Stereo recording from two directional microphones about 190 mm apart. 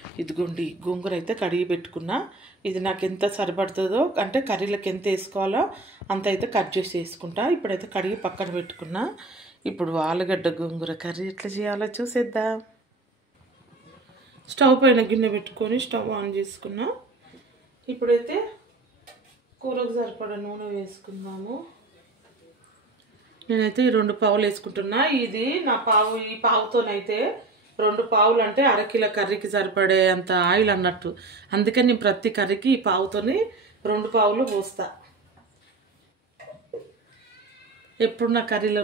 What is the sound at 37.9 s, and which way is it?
Speech, 60° right (ahead or behind).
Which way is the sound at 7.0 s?
30° right (ahead or behind).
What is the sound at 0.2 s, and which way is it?
Speech, centre (ahead or behind).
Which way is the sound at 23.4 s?
65° right (ahead or behind).